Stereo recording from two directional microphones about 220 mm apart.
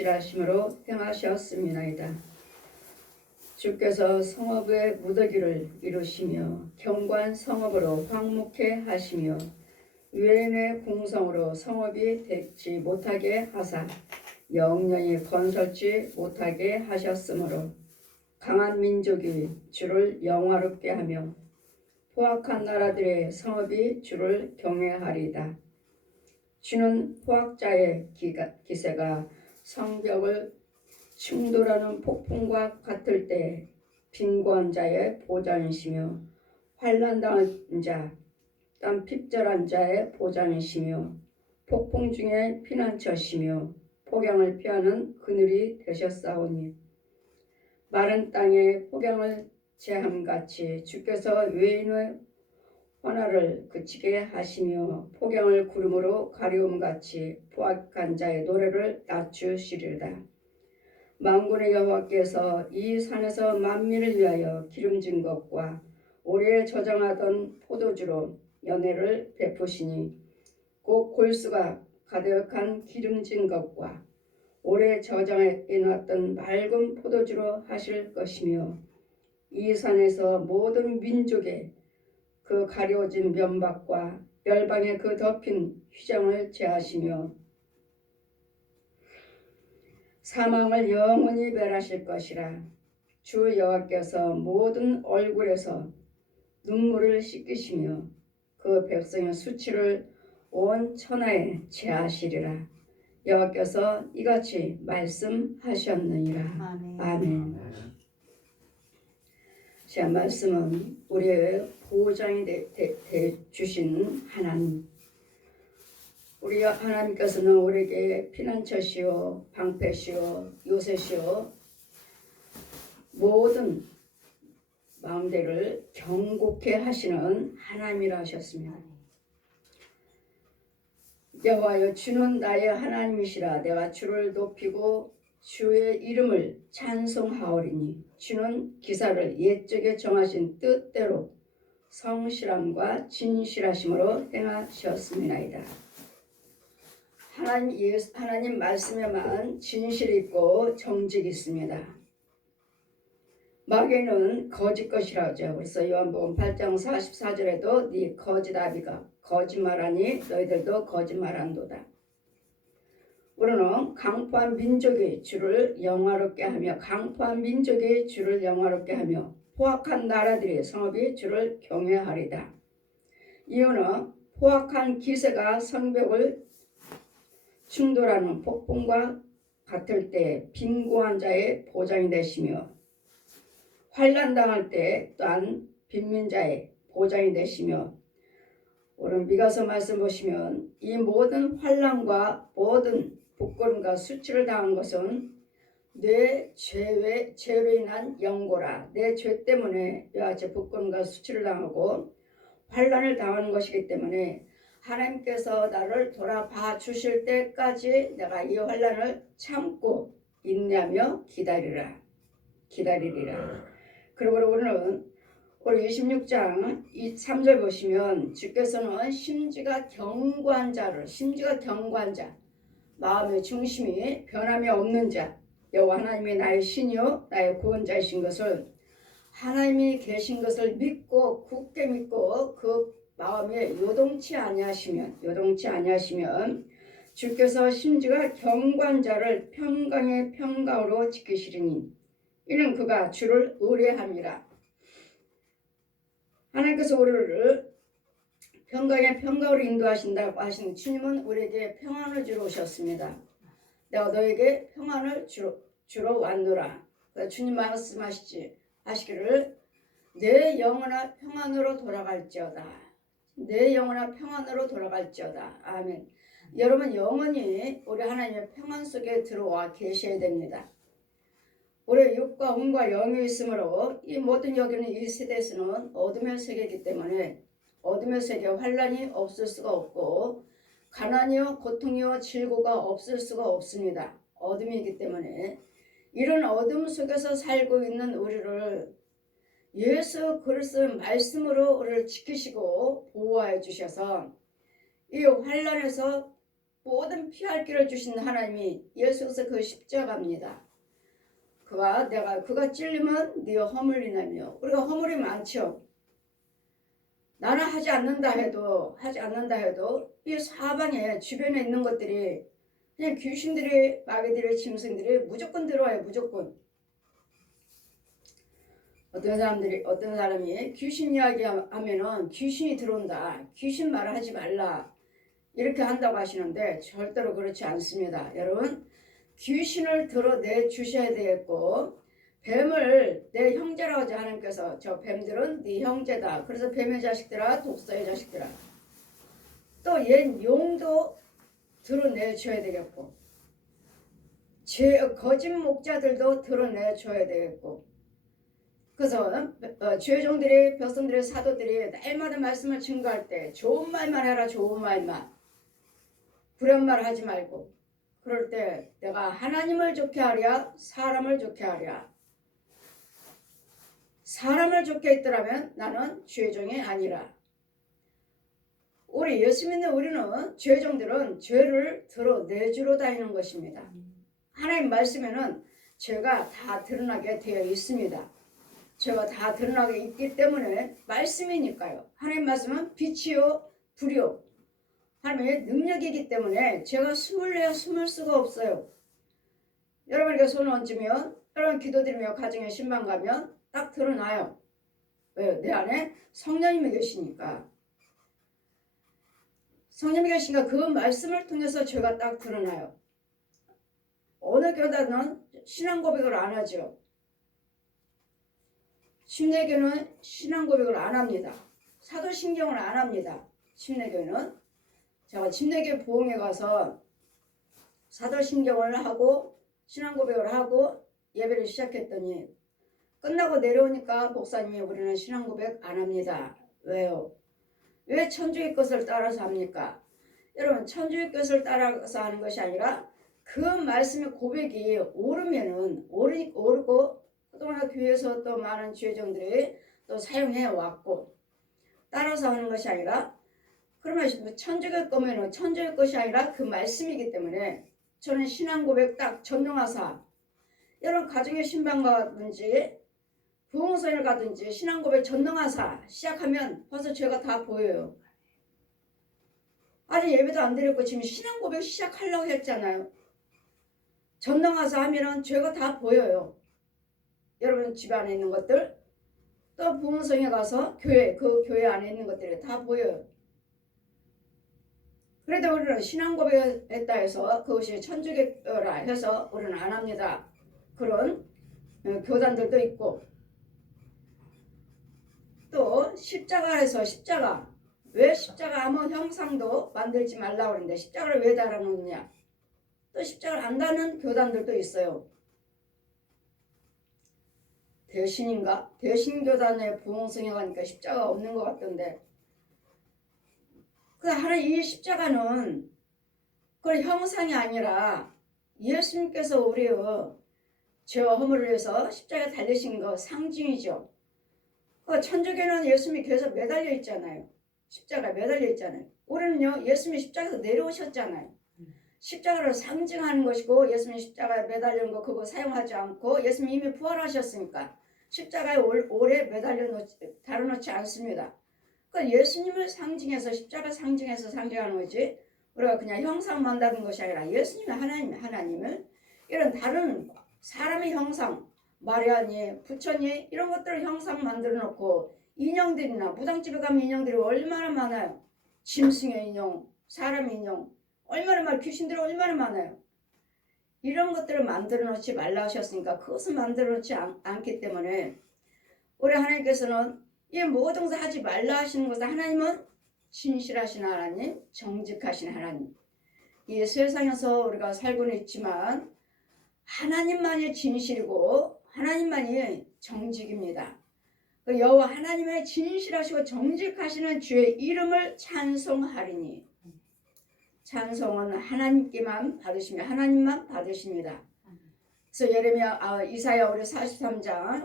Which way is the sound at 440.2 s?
45° right (ahead or behind).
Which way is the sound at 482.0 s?
45° right (ahead or behind).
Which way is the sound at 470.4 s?
45° right (ahead or behind).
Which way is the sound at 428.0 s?
45° right (ahead or behind).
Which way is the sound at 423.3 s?
45° right (ahead or behind).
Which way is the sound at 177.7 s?
45° right (ahead or behind).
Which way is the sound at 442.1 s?
45° right (ahead or behind).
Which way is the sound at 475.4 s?
45° right (ahead or behind).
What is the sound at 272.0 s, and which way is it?
Speech, 45° right (ahead or behind).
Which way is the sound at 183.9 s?
45° right (ahead or behind).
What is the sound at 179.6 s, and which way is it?
Speech, 45° right (ahead or behind).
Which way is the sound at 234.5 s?
45° right (ahead or behind).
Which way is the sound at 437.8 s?
45° right (ahead or behind).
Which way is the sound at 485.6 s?
45° right (ahead or behind).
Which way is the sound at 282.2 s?
45° right (ahead or behind).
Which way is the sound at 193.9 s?
45° right (ahead or behind).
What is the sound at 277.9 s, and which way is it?
Speech, 45° right (ahead or behind).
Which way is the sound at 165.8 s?
45° right (ahead or behind).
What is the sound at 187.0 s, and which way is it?
Speech, 45° right (ahead or behind).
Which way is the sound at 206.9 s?
45° right (ahead or behind).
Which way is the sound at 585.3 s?
45° right (ahead or behind).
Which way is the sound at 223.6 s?
45° right (ahead or behind).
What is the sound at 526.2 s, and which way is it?
A woman's voice, 45° right (ahead or behind).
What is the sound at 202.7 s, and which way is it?
Speech, 45° right (ahead or behind).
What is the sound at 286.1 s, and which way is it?
Speech, 45° right (ahead or behind).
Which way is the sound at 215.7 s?
45° right (ahead or behind).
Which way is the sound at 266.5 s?
45° right (ahead or behind).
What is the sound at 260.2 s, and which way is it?
Speech, 45° right (ahead or behind).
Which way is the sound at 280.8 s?
45° right (ahead or behind).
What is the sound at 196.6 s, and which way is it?
Speech, 45° right (ahead or behind).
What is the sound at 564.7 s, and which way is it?
A woman's voice, 45° right (ahead or behind).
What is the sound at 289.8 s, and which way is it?
Speech, 45° right (ahead or behind).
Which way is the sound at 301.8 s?
45° right (ahead or behind).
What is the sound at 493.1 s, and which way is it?
A woman's voice, 45° right (ahead or behind).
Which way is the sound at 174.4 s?
45° right (ahead or behind).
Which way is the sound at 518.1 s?
45° right (ahead or behind).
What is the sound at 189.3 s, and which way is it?
Speech, 45° right (ahead or behind).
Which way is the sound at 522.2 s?
45° right (ahead or behind).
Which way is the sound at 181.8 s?
45° right (ahead or behind).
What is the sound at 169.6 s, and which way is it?
Speech, 45° right (ahead or behind).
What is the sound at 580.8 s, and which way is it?
A woman's voice, 45° right (ahead or behind).